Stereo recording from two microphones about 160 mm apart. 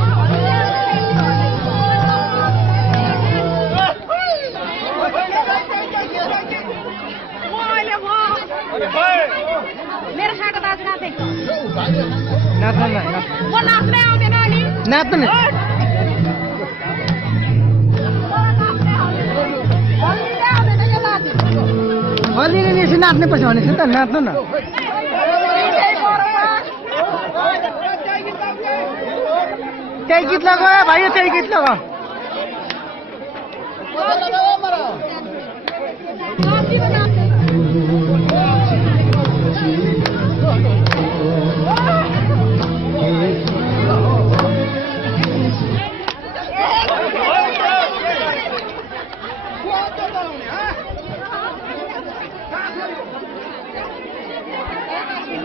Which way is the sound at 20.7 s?
25° right (ahead or behind).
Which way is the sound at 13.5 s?
25° right (ahead or behind).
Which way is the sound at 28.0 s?
50° left (ahead or behind).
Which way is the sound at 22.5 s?
20° right (ahead or behind).